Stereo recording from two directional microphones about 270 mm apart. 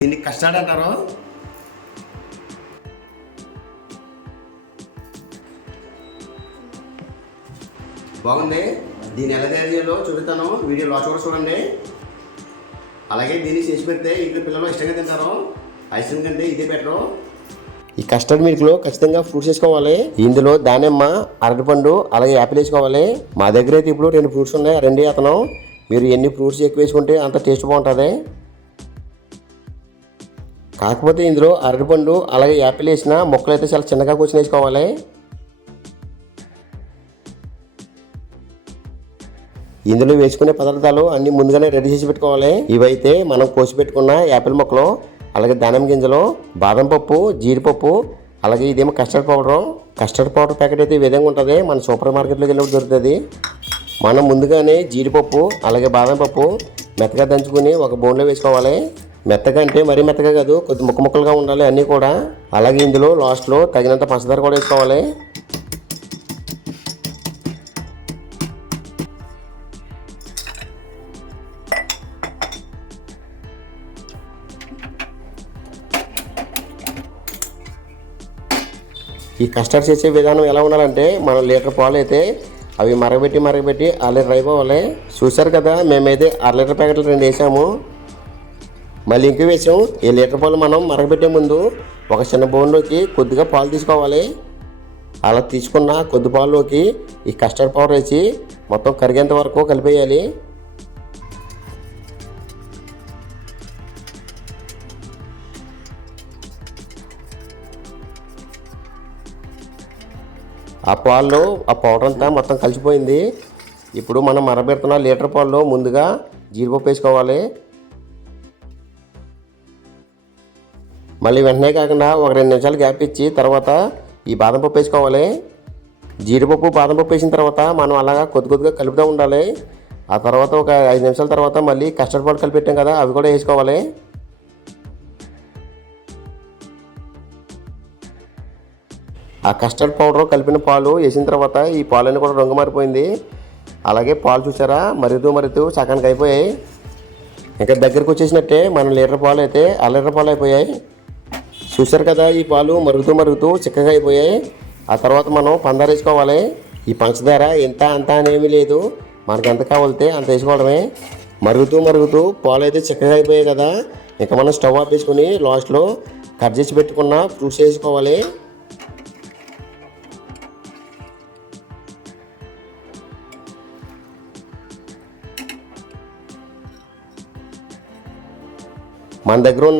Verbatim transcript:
దీన్ని కస్టర్డ్ అంటారు. బాగుంది. దీన్ని ఎలా తయారు చేయాలో చూపిస్తాను, వీడియో లాస్ట్ కూడా చూడండి. అలాగే దీన్ని చేసి పెడితే ఇంట్లో పిల్లలు ఇష్టంగా తింటారు. ఐస్ క్రీమ్ కంటే ఇదే బెటరు. ఈ కస్టర్డ్ మిల్క్లో ఖచ్చితంగా ఫ్రూట్స్ వేసుకోవాలి. ఇందులో దానిమ్మ, అరటిపండు, అలాగే యాపిల్ వేసుకోవాలి. మా దగ్గర అయితే ఇప్పుడు రెండు ఫ్రూట్స్ ఉన్నాయి, రెండు అతను. మీరు ఎన్ని ఫ్రూట్స్ ఎక్కువ వేసుకుంటే అంత టేస్ట్ బాగుంటుంది. కాకపోతే ఇందులో అరటిపండు అలాగే యాపిల్ వేసిన మొక్కలు అయితే చాలా చిన్నగా కూర్చొని వేసుకోవాలి. ఇందులో వేసుకునే పదార్థాలు అన్ని ముందుగానే రెడీ చేసి పెట్టుకోవాలి. ఇవైతే మనం కోసి పెట్టుకున్న యాపిల్ మొక్కలు, అలాగే దానిమ్మ గింజలు, బాదం పప్పు, జీడిపప్పు, అలాగే ఇదేమో custard powder. Custard powder packet అయితే ఈ విధంగా ఉంటుంది, మన సూపర్ మార్కెట్లోకి వెళ్ళినప్పుడు దొరుకుతుంది. మనం ముందుగానే జీడిపప్పు అలాగే బాదం పప్పు మెత్తగా దంచుకుని ఒక బౌల్లో వేసుకోవాలి. మెత్తగా అంటే మరీ మెత్తగా కాదు, కొద్ది ముక్క ముక్కలుగా ఉండాలి అన్నీ కూడా. అలాగే ఇందులో లాస్ట్లో తగినంత పంచదార కూడా వేసుకోవాలి. ఈ కస్టర్డ్ చేసే విధానం ఎలా ఉండాలంటే, మనం లీటర్ పాలు అయితే అవి మరగబెట్టి మరగబెట్టి అర లీటర్ అయిపోవాలి. చూసారు కదా, మేమైతే అర లీటర్ ప్యాకెట్లు రెండు వేసాము, మళ్ళీ ఇంకో వేసాం. ఈ లీటర్ పాలు మనం మరగబెట్టే ముందు ఒక చిన్న బౌల్లోకి కొద్దిగా పాలు తీసుకోవాలి. అలా తీసుకున్న కొద్ది పాల్లోకి ఈ కస్టర్డ్ పౌడర్ వేసి మొత్తం కరిగేంత వరకు కలిపేయాలి. ఆ పాల్లో ఆ పౌడర్ అంతా మొత్తం కలిసిపోయింది. ఇప్పుడు మనం మరగబెడుతున్న లీటర్ పాల్లో ముందుగా జీడిపప్పు వేసుకోవాలి. మళ్ళీ వెంటనే కాకుండా ఒక రెండు నిమిషాలు గ్యాప్ ఇచ్చి తర్వాత ఈ బాదం పప్పు వేసుకోవాలి. జీడిపప్పు బాదం పప్పు వేసిన తర్వాత మనం అలాగా కొద్ది కొద్దిగా కలుపుతూ ఉండాలి. ఆ తర్వాత ఒక ఐదు నిమిషాల తర్వాత మళ్ళీ కస్టర్డ్ పౌడర్ కలిపెట్టాం కదా, అవి కూడా వేసుకోవాలి. ఆ కస్టర్డ్ పౌడర్ కలిపిన పాలు వేసిన తర్వాత ఈ పాలన్నీ కూడా రంగు మారిపోయింది. అలాగే పాలు చూసారా, మరుగుతూ మరుగుతూ సగానికి అయిపోయాయి. ఇంకా దగ్గరకు వచ్చేసినట్టే మన లీటర్ పాలు అయితే అర లీటర్ పాలు అయిపోయాయి. చూసారు కదా, ఈ పాలు మరుగుతూ మరుగుతూ చిక్కగా అయిపోయాయి. ఆ తర్వాత మనం పంచదార వేసుకోవాలి. ఈ పంచదార ఎంత అంత అనేమీ లేదు, మనకి ఎంత కావాలితే అంత వేసుకోవడమే. మరుగుతూ మరుగుతూ పాలు అయితే చిక్కగా అయిపోయాయి కదా, ఇంకా మనం స్టవ్ ఆఫ్ వేసుకుని లాస్ట్లో కట్ చేసి పెట్టుకున్న ఫ్రూట్స్ వేసుకోవాలి. మన దగ్గర ఉన్న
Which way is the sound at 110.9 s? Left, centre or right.
Right.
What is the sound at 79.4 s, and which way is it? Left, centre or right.
A man's voice, right.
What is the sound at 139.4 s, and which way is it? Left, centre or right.
A man's voice, centre.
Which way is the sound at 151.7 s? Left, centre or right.
Right.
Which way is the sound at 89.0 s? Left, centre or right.
Right.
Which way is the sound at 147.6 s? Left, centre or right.
Right.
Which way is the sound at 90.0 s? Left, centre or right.
Right.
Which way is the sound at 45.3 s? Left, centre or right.
Right.